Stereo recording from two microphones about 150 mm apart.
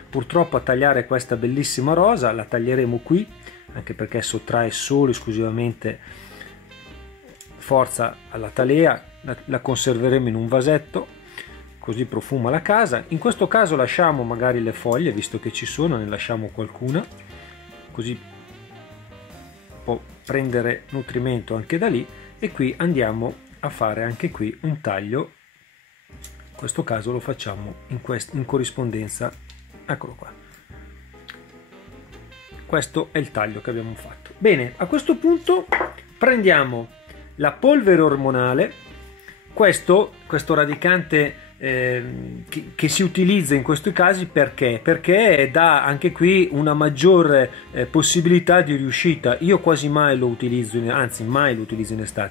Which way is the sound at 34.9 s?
55° left (ahead or behind).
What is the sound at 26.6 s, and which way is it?
Speech, 60° left (ahead or behind).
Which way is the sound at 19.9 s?
55° left (ahead or behind).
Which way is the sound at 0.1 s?
70° left (ahead or behind).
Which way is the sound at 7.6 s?
60° left (ahead or behind).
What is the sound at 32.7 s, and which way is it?
Speech, 55° left (ahead or behind).